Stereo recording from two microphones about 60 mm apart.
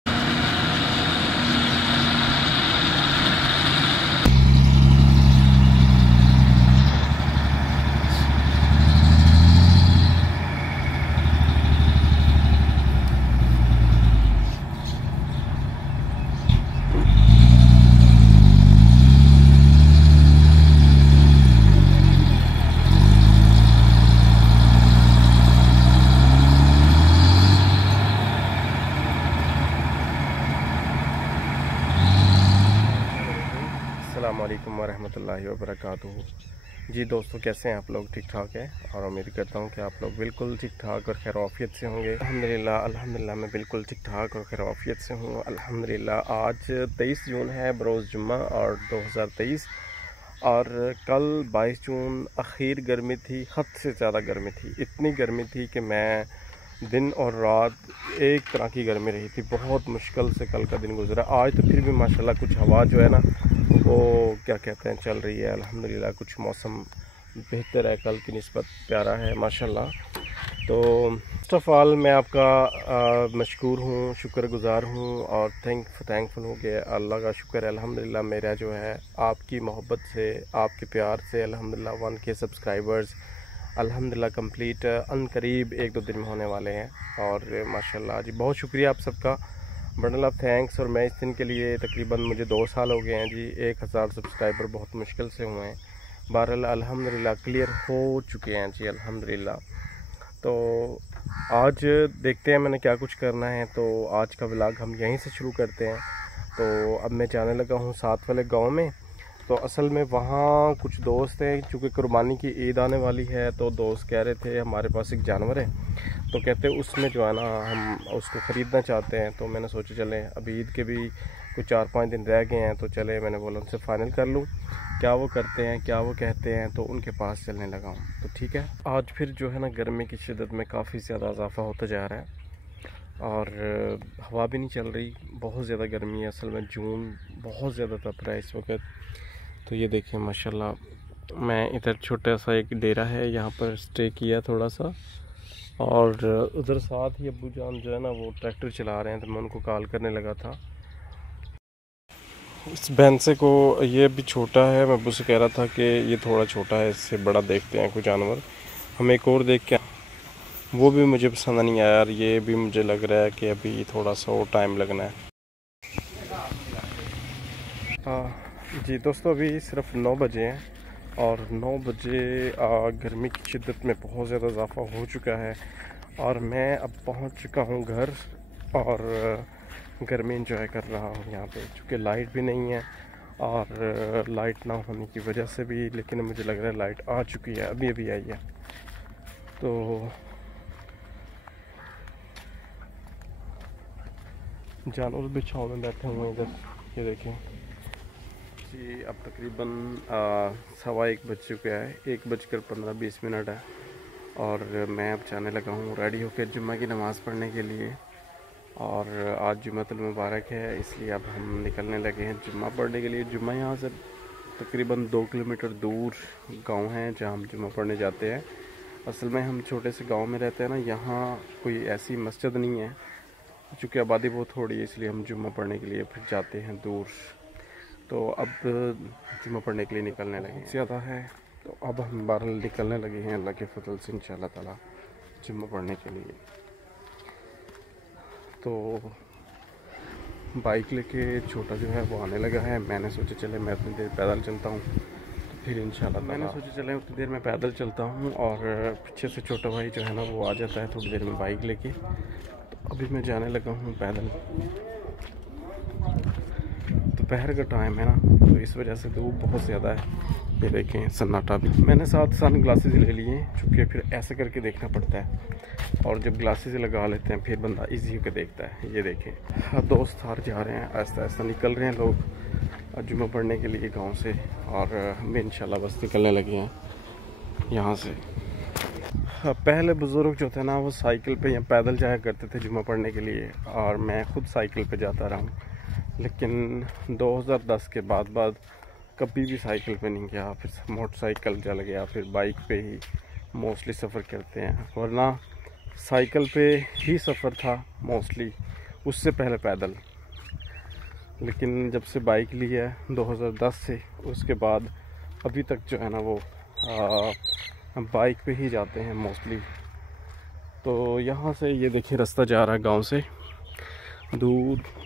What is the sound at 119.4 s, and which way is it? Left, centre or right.
Speech, right.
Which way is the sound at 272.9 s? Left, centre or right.
Right.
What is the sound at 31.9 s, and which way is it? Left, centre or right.
Vehicle, centre.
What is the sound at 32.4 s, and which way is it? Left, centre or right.
Vehicle, centre.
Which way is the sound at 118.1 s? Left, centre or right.
Right.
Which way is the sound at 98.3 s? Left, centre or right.
Right.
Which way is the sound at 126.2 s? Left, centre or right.
Right.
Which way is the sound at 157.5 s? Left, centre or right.
Centre.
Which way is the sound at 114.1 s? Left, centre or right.
Right.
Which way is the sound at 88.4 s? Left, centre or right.
Right.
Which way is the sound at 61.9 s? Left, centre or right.
Right.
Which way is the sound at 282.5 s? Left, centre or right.
Right.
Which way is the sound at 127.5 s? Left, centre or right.
Right.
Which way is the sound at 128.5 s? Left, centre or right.
Right.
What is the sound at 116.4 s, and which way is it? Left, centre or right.
Speech, right.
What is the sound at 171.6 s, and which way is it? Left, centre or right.
Speech, right.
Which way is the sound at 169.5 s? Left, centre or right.
Right.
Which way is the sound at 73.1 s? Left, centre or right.
Right.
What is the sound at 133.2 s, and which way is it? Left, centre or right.
Speech, right.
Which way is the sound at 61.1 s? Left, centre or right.
Right.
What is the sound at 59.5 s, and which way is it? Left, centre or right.
Speech, right.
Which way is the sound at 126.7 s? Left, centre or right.
Right.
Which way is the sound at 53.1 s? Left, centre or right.
Right.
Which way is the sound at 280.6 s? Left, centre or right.
Right.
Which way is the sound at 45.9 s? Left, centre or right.
Right.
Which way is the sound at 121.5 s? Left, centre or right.
Right.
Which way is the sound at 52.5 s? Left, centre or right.
Right.